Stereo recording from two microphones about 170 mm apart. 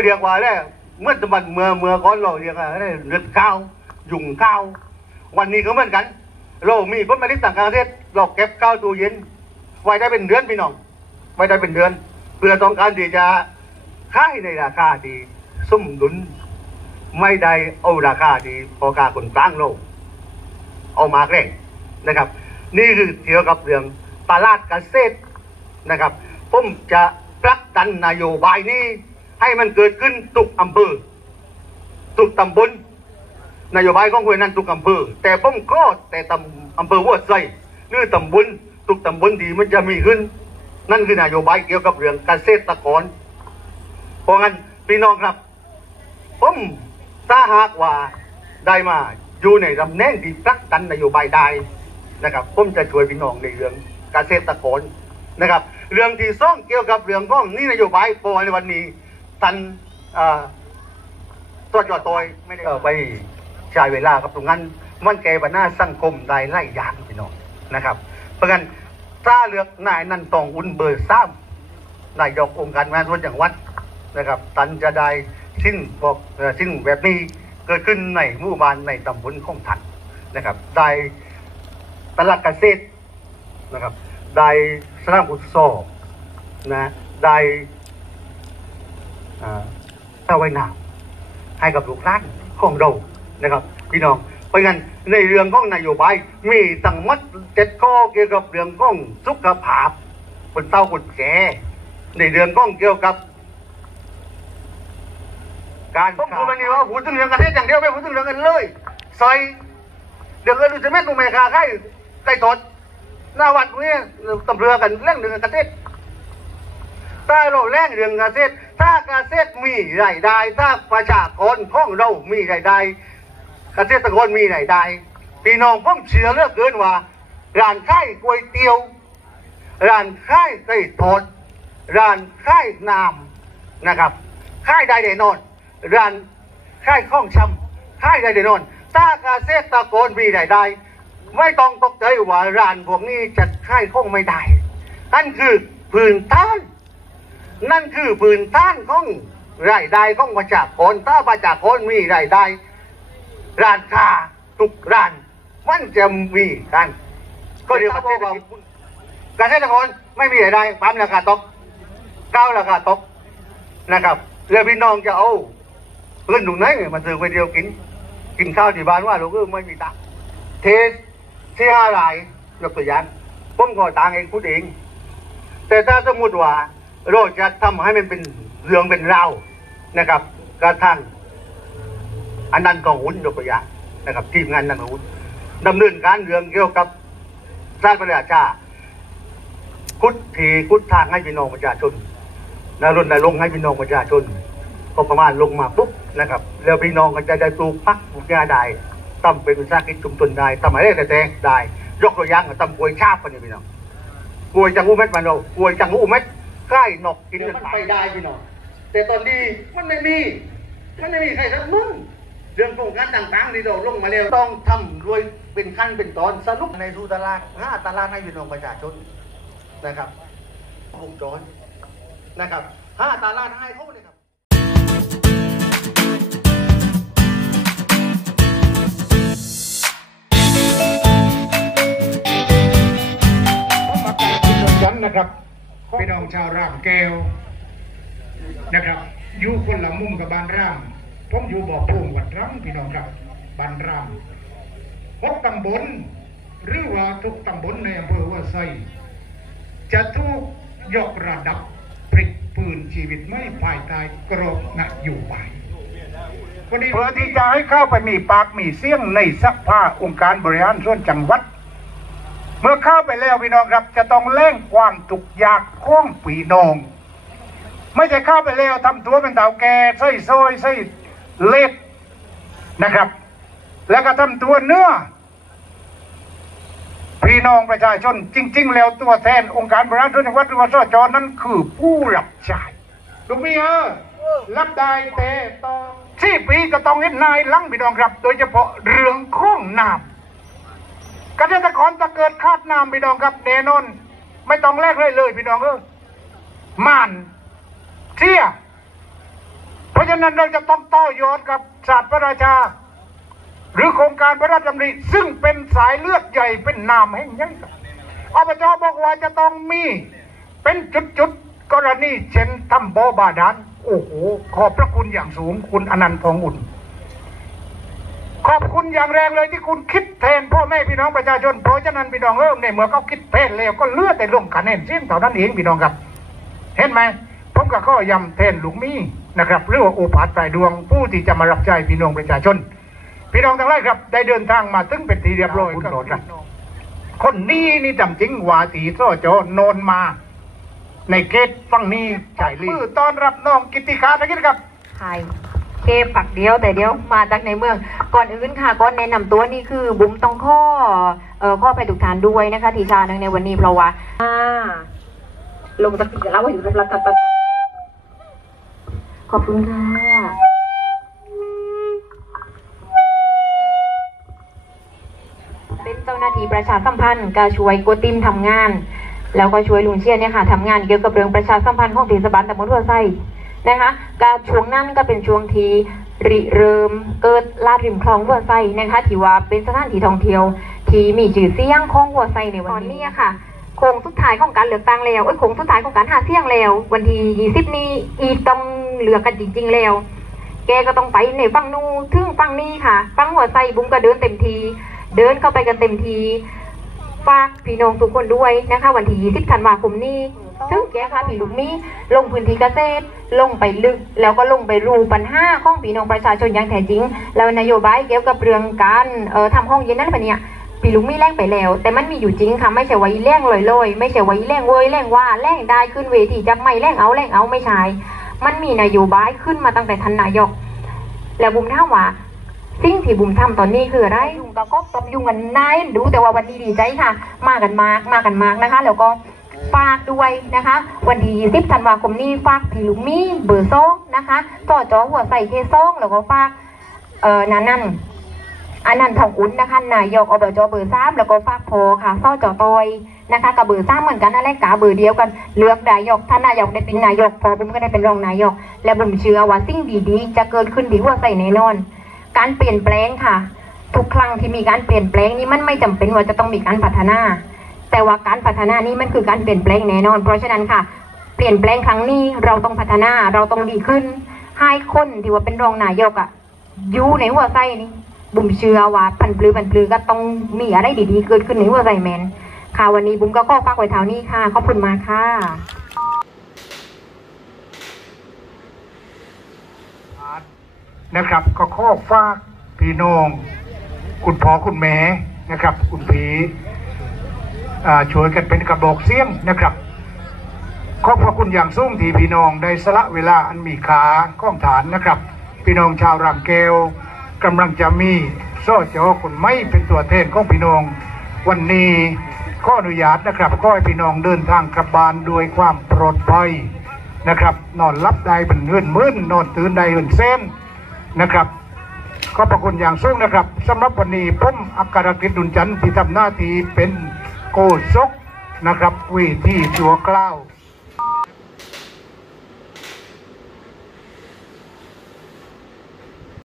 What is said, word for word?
เรียกว่าเนี่ยเมื่อบัดเมื่อเมื่อก่อนเราเรียกอะไรเลือดข้าวยุ่งข้าววันนี้ก็เหมือนกันเรามีผลผลิตต่างประเทศเราเก็บข้าวตู้เย็นไว้ได้เป็นเดือนพี่น้องไว้ได้เป็นเดือนเพื่อต้องการที่จะขายในราคาที่สมดุลไม่ได้เอาราคาที่พอกาคนกลางโลกเอามาแข่งนะครับนี่คือเกี่ยวกับเรื่องตลาดเกษตรนะครับผมจะผลักดันนโยบายนี้ให้มันเกิดขึ้นทุกอำเภอทุกตำบลนโยบายของคนนั้นทุกอำเภอแต่ผมก็แต่ตำอำเภอวัวไซหรือตำบลทุกตำบลดีมันจะมีขึ้นนั่นคือนโยบายเกี่ยวกับเรื่องเกษตรกรเพราะงั้นพี่น้องครับผมถ้าหากว่าได้มาอยู่ในตำแหน่งที่ผลักดันนโยบายได้นะครับผมจะช่วยพี่น้องในเรื่องเกษตรกรนะครับเรื่องที่สองเกี่ยวกับเรื่องของนี่นโยบายพอในวันนี้ท่านตัวจอดตัวไม่ได้ไปใช้เวลากับตรงนั้นมันแก้ปัญหาสังคมได้หลายอย่างพี่น้องนะครับเพราะงั้นถ้าเลือกนายนันตองอุ่นเบอร์ซ้ำนายกองค์การงานส่วนจังหวัดนะครับท่านจะได้สิ้นบอกสิ้นแบบนี้เกิดขึ้นในหมู่บ้านในตำบลของท่านนะครับได้ตลาดเกษตรนะครับได้สนามฟุตซอลนะได้ตะวันหนาวให้กับลูกหลานของเรานะครับพี่น้องเพราะงั้นในเรื่องของนโยบายมีตั้งมัดเจ็ดข้อเกี่ยวกับเรื่องของสุขภาพคนเฒ่าคนแก่ในเรื่องของเกี่ยวกับการผมพูดวันนี้ว่าพูดถึงเรื่องเกษตรอย่างเดียวไม่พูดถึงเรื่องกันเลยซอยเดี๋ยวเราดูจะไม่ดูแม่ค้าใกล้ใกล้ตดหน้าวัดนี้ตำเรือกันเรื่องเรื่องเกษตรถ้าเราแรงเรื่องเกษตรถ้าเกษตรมีรายได้ถ้าประชากรของเรามีรายได้เกษตรกรมีรายได้พี่น้องผมเชื่อเลือกเกินว่าร้านขายก๋วยเตี๋ยวร้านขายไก่ทอดร้านขายน้ำนะครับขายได้แน่นอนร้านขายข้องชำขายได้แน่นอนถ้าเกษตรกรมีรายได้ไม่ต้องตกใจว่าร้านพวกนี้จะขายข้องไม่ได้นั่นคือพื้นฐานนั่นคือพื้นฐานของรายได้ของประชากรถ้าประชากรมีรายได้ร้านค้าทุกร้านมันจะมีกันก็เดี๋ยวเขาบอกว่าเกษตรกรไม่มีรายได้ปั๊มราคาตกก้าวราคาตกนะครับแล้วพี่น้องจะเอาเงินตรงไหนมาซื้อไปเดียวกินกินข้าวที่บ้านว่าเราก็ไม่มีตังค์เทสที่ห้ารายยกตัวอย่างผมก็ตังเองพูดเองแต่ถ้าสมมติว่าเราจะทำให้มันเป็นเรื่องเป็นราวนะครับกระทั่งอันนั้นก็หุ่นยกตัวอย่างนะครับทีมงานนั้นก็หุ่นดำเนินการเรื่องเกี่ยวกับสร้างประชาชาคุดทีคุดทางให้พี่น้องประชาชนนารณรงค์ลงให้พี่น้องประชาชนก็ประมาณลงมาปุ๊บนะครับแล้วพี่น้องก็จะได้ปลูกพักปลูกยาได้ทำเป็นวิสาหกิจชุมชนได้ทำอะไรแต่แต่ได้ยกตัวอย่างทำกล้วยชาบกันนี่พี่น้องกล้วยจังหูเม็ดมันเรากล้วยจังหูเม็ดใกล้นกกินมันไปได้พี่น้องแต่ตอนนี้มันไม่มีมันไม่มีใครรับมึงเรื่องโครงการต่างๆที่เราลงมาแล้วต้องทำด้วยเป็นขั้นเป็นตอนสรุปในสู่ตลาดห้าตลาดให้พี่น้องประชาชนนะครับวงจรนะครับห้าตลาดให้เขาเลยครับนะครับพี่น้องชาวร่างแก้วนะครับอยู่คนละมุมกับบ้านร่างผมอยู่บ่อพุ่งวัดรังพี่น้องครับบ้านร่างหกตำบลหรือว่าทุกตำบลในอำเภอหัวไซจะถูกยกระดับพลิกปืนชีวิตไม่ภายใต้กรอบนโยบายเพื่อที่จะให้เข้าไปมีปากมีเสียงในสภาองค์การบริหารส่วนจังหวัดเมื่อเข้าไปแล้วพี่น้องครับจะต้องแล่งความทุกข์ยากของพี่น้องไม่ใช่เข้าไปแล้วทำตัวเป็นเต่าแก่ใส่ซอยใส่เล็กนะครับแล้วก็ทำตัวเนื้อ พี่น้องประชาชนจริงๆแล้วตัวแทนองค์การบริหารส่วนจังหวัดหรือว่าสจ.นั้นคือผู้รับใช้ถูกไหมเออรับได้แต่ต่อสี่ปีก็ต้องเห็นนายลังพี่น้องครับโดยเฉพาะเรื่องของน้ำเกษตรกรจะเกิดขาดน้ำพี่น้องครับแน่นอนไม่ต้องแลกเลยเลยพี่น้องเออมันเที่ยเพราะฉะนั้นเราจะต้องต่อยอดกับศาสตร์พระราชาหรือโครงการพระราชดำริซึ่งเป็นสายเลือดใหญ่เป็นน้ำแห่งใหญ่อบจ.บอกว่าจะต้องมีเป็นจุดๆกรณีเช่นทำบ่อบาดาลโอ้โหขอบพระคุณอย่างสูงคุณอนันต์ทองอุ่นขอบคุณอย่างแรงเลยที่คุณคิดแทนพ่อแม่พี่น้องประชาชนเพราะฉะนั้นพี่น้องเออในเมื่อเขาคิดแทนแล้วก็เลือดแต่ลงคะแนนเส้นเท่านั้นเองพี่น้องครับเห็นไหมผมก็ข้อยำแทนลุงมี่นะครับหรือว่าโอภาสปลายดวงผู้ที่จะมารับใช้พี่น้องประชาชนพี่น้องทั้งหลายครับได้เดินทางมาถึงเป็นทีเรียบร้อยกันครับคนนี้นี่จำจริงว่าสีโซโจโนนมาในเขตฝั่งนี้ชายลีมือต้อนรับน้องกิติการนะครับใช่เกปักเดียวแต่เดียวมาจากในเมืองก่อนอื่นค่ะก่อนแนะนำตัวนี่คือบุ๋มต้องข้อเอ่อข้อไปทุกทานด้วยนะคะทีชาในวันนี้เพราะว่าอ่าลงตะกี้แล้วว่าอยู่กับเราตัดตัดขอบคุณค่ะเป็นเจ้าหน้าที่ประชาสัมพันธ์ก็ช่วยโกติมทำงานแล้วก็ช่วยลุงเชียนเนี่ยค่ะทำงานเกี่ยวกับเรื่องประชาสัมพันธ์ของเทศบาลตำบลหัวไส้นะคะการช่วงนั้นก็เป็นช่วงที่ริเริ่มเกิดลาดริมคลองหัวไส้นะคะที่ว่าเป็นสถานที่ท่องเที่ยวที่มีชื่อเสียงของหัวไส้ในวันนี้ค่ะโค้งสุดท้ายของการเลือกตั้งแล้วโอ้ยโค้งสุดท้ายของการหาเสียงแล้ววันที่ยี่สิบนี้อีต้องเลือกกันจริงๆแล้วแกก็ต้องไปในฝั่งนู้นถึงฝั่งนี้ค่ะฝั่งหัวไส้บุ้มก็เดินเต็มทีเดินเข้าไปกันเต็มทีฝากพี่น้องทุกคนด้วยนะคะวันที่ยี่สิบธันวาคมนี้ซึ่งแกค่ะพี่ลูกนี้ลงพื้นที่เกษตรลงไปลึกแล้วก็ลงไปรู้ปัญหาของพี่น้องประชาชนอย่างแท้จริงแล้วนโยบายเกี่ยวกับเรื่องการเอ่อทำห้องเย็นนั่นแบบเนี้ยพี่ลุงมีแรงไปแล้วแต่มันมีอยู่จริงค่ะไม่ใช่ว่าแรงลอยๆไม่ใช่ว่าแรงเว้ยแรงว่าแรงได้ขึ้นเวทีจับไม่แรงเอาแรงเอาไม่ใช่มันมีนโยบายขึ้นมาตั้งแต่ท่านนายกแล้วบุ๋มถามว่าสิ่งที่บุ๋มทำตอนนี้คืออะไรยุงกับก็ตบยุงกันนายดูแต่ว่าวันนี้ดีใจค่ะมากันมากมากันมากนะคะแล้วก็ฝากด้วยนะคะวันที่ยี่สิบธันวาคมนี้ฝากพี่ลุงมีเบอร์โซ่นะคะต่อจอหัวใส่เคซ่องแล้วก็ฝากเอ่อนั่นนั่นอันนั้นทองอุ่นนะคะนายกอบจเบอร์สามแล้วก็ฝากโพค่ะซ่อจอตอยนะคะกับเบอร์สามเหมือนกันนั่นแหละกาเบอร์เดียวกันเลือกนายกท่านนายกได้เป็นนายกพอผมก็ได้เป็นรองนายกและผมเชื่อว่าสิ่งดีๆจะเกิดขึ้นดีกว่าใส่แน่นอนการเปลี่ยนแปลงค่ะทุกครั้งที่มีการเปลี่ยนแปลงนี้มันไม่จำเป็นว่าจะต้องมีการพัฒนาแต่ว่าการพัฒนานี้มันคือการเปลี่ยนแปลงแน่นอนเพราะฉะนั้นค่ะเปลี่ยนแปลงครั้งนี้เราต้องพัฒนาเราต้องดีขึ้นให้คนที่ว่าเป็นรองนายกอ่ะอยู่ในหัวไส้นี้บุ๋มเชื่อว่าพันปลือพันปลือก็ต้องมีอะไรดีๆเกิดขึ้นในหัวไส้แมนค่ะวันนี้บุ๋มก็ขอฝากไว้เท่านี้ค่ะขอบคุณมากค่ะนะครับก็ขอฝากพี่น้องคุณพ่อคุณแม่นะครับคุณผีช่วยกันเป็นกระบอกเสียงนะครับขอบพระคุณอย่างสูงที่พี่น้องได้สละเวลาอันมีค่าข้องฐานนะครับพี่น้องชาวรามแก้วกำลังจะมีโซ่เจ้าคนไม่เป็นตัวแทนของพี่น้องวันนี้ข้ออนุญาตนะครับขอให้พี่น้องเดินทางกลับบ้านด้วยความปลอดภัยนะครับนอนรับได้เป็นเฮื่นมื่นนอนตื่นได้เฮื่นเส้นนะครับขอบพระคุณอย่างสูงนะครับสำหรับวันนี้ผมอัครกิจดุลจันทร์ที่ทำหน้าที่เป็นโกศกนะครับวิธีชั่วคราว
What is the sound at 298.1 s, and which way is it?
Speech, 5° left (ahead or behind).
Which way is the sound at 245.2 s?
60° right (ahead or behind).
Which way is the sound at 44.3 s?
5° left (ahead or behind).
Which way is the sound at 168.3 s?
Centre (ahead or behind).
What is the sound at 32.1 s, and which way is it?
A man's voice, 5° left (ahead or behind).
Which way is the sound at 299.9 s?
5° left (ahead or behind).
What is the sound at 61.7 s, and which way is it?
A man's voice, 5° left (ahead or behind).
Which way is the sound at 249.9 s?
70° right (ahead or behind).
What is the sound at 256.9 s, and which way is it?
A man's voice, 10° left (ahead or behind).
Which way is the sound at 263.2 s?
10° left (ahead or behind).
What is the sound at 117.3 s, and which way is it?
A man's voice, 5° left (ahead or behind).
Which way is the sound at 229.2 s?
Centre (ahead or behind).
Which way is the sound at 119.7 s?
5° left (ahead or behind).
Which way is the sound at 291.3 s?
5° left (ahead or behind).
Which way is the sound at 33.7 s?
5° left (ahead or behind).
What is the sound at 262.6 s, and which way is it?
A man's voice, 10° left (ahead or behind).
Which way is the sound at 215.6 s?
25° right (ahead or behind).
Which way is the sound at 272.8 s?
10° left (ahead or behind).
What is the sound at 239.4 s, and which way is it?
A man's voice, 65° right (ahead or behind).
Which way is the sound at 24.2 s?
5° left (ahead or behind).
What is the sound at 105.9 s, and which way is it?
A man's voice, centre (ahead or behind).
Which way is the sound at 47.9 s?
Centre (ahead or behind).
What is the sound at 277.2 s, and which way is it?
A man's voice, 10° left (ahead or behind).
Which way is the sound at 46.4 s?
5° left (ahead or behind).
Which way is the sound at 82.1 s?
5° left (ahead or behind).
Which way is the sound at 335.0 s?
5° left (ahead or behind).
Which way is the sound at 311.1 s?
5° left (ahead or behind).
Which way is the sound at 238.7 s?
65° right (ahead or behind).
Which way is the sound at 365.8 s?
5° left (ahead or behind).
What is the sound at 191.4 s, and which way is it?
A man's voice, centre (ahead or behind).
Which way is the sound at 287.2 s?
5° left (ahead or behind).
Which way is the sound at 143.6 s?
Centre (ahead or behind).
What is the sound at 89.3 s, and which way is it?
A man's voice, centre (ahead or behind).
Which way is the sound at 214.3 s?
20° right (ahead or behind).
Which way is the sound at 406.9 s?
5° left (ahead or behind).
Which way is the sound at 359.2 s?
5° left (ahead or behind).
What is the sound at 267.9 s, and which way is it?
A man's voice, 10° left (ahead or behind).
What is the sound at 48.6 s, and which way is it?
A man's voice, centre (ahead or behind).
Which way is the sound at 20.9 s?
5° left (ahead or behind).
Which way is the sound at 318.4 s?
5° left (ahead or behind).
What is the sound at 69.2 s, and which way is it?
A man's voice, 5° left (ahead or behind).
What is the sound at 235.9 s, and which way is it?
Speech, 65° right (ahead or behind).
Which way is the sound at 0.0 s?
5° left (ahead or behind).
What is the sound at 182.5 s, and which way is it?
A man's voice, 5° left (ahead or behind).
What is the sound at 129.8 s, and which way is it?
Speech, centre (ahead or behind).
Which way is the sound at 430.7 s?
5° left (ahead or behind).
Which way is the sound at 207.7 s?
50° right (ahead or behind).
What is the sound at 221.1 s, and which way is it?
A man's voice, 30° right (ahead or behind).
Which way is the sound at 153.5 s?
5° left (ahead or behind).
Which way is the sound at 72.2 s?
Centre (ahead or behind).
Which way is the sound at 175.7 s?
5° left (ahead or behind).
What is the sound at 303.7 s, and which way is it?
A man's voice, 5° left (ahead or behind).